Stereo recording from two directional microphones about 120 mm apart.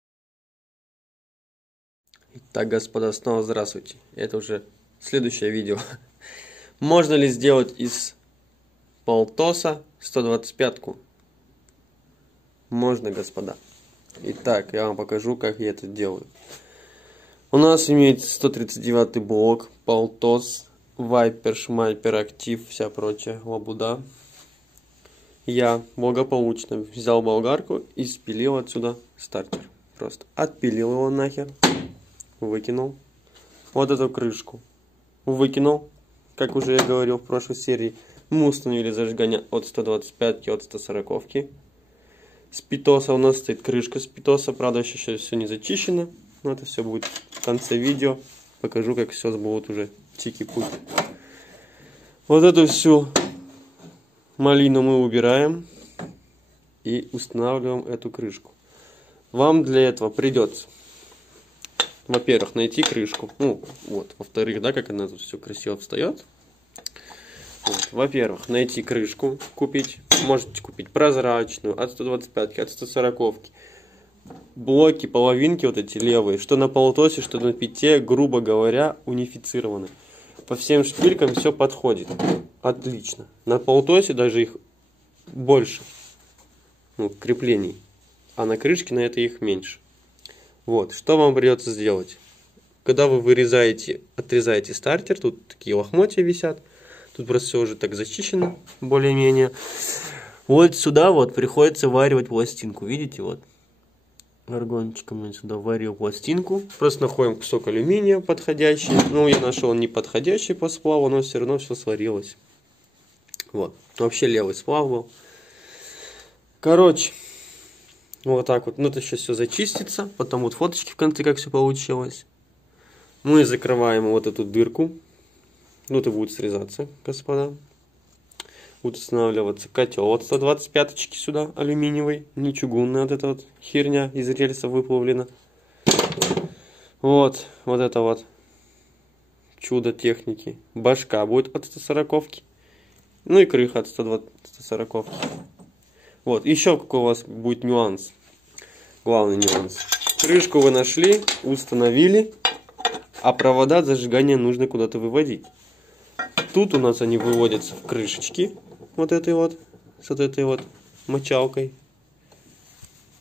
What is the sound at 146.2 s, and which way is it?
Speech, 15° right (ahead or behind).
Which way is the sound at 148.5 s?
20° right (ahead or behind).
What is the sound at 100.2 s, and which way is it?
Speech, 10° right (ahead or behind).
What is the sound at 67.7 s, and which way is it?
Speech, 10° right (ahead or behind).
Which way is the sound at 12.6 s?
25° right (ahead or behind).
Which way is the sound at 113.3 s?
Centre (ahead or behind).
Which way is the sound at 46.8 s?
25° right (ahead or behind).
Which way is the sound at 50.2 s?
30° right (ahead or behind).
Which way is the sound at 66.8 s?
5° right (ahead or behind).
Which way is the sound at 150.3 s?
15° right (ahead or behind).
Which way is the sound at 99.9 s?
20° right (ahead or behind).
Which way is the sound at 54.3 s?
10° right (ahead or behind).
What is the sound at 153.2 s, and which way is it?
Speech, 5° right (ahead or behind).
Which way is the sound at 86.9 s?
15° right (ahead or behind).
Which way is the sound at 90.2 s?
30° right (ahead or behind).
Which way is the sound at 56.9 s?
15° right (ahead or behind).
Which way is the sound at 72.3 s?
30° right (ahead or behind).